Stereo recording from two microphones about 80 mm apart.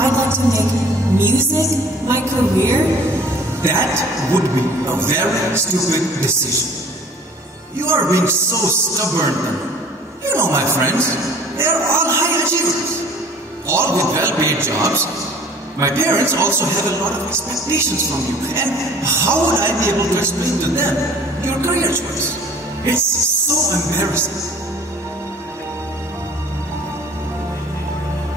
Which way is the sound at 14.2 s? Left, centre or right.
Right.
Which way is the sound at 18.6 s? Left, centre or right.
Right.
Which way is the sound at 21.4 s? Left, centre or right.
Right.